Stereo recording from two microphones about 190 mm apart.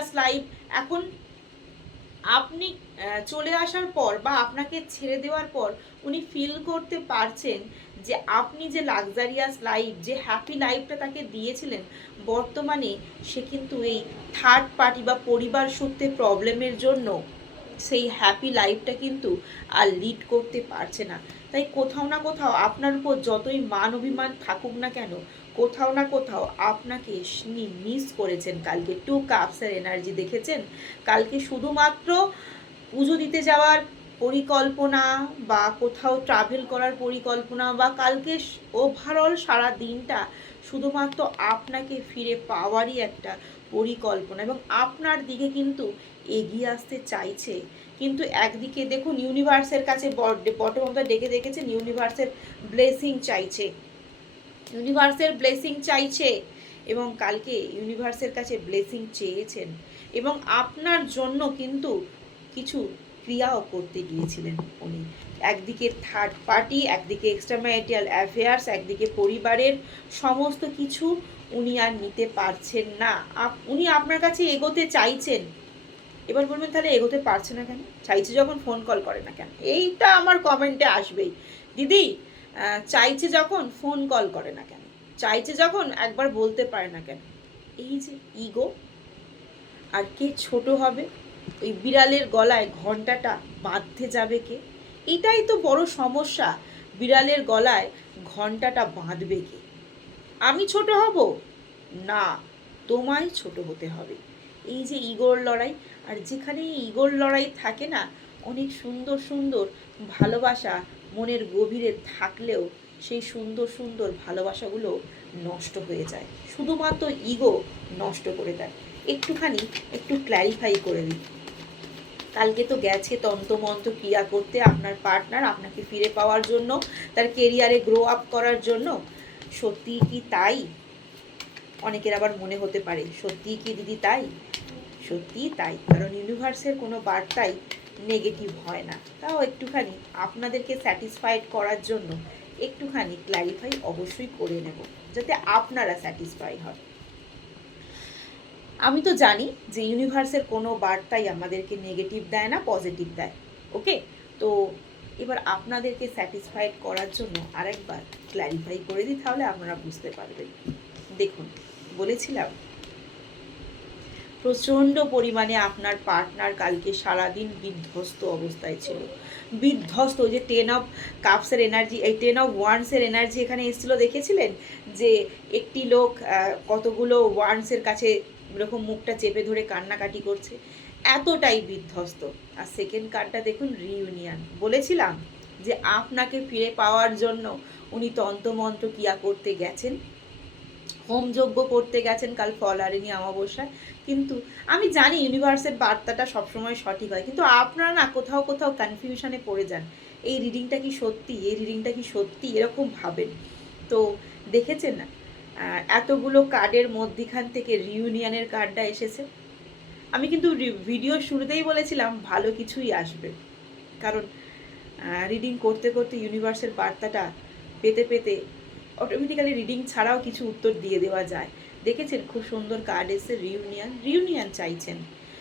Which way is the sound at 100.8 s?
15° right (ahead or behind).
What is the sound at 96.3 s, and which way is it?
A woman's voice, 15° right (ahead or behind).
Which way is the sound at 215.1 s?
15° right (ahead or behind).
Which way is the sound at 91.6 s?
15° right (ahead or behind).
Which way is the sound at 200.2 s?
15° left (ahead or behind).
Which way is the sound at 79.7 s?
10° right (ahead or behind).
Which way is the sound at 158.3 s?
15° right (ahead or behind).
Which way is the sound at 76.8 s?
10° right (ahead or behind).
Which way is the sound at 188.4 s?
15° right (ahead or behind).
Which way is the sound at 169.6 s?
10° right (ahead or behind).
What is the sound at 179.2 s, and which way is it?
A woman's voice, 10° right (ahead or behind).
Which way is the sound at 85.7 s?
15° right (ahead or behind).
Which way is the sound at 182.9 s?
15° right (ahead or behind).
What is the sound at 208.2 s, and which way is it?
A woman's voice, 15° right (ahead or behind).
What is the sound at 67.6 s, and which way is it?
A woman's voice, 15° right (ahead or behind).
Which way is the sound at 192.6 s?
15° right (ahead or behind).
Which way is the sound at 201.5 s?
15° right (ahead or behind).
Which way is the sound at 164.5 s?
15° right (ahead or behind).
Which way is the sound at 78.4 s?
55° left (ahead or behind).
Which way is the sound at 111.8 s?
15° right (ahead or behind).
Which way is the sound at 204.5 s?
15° right (ahead or behind).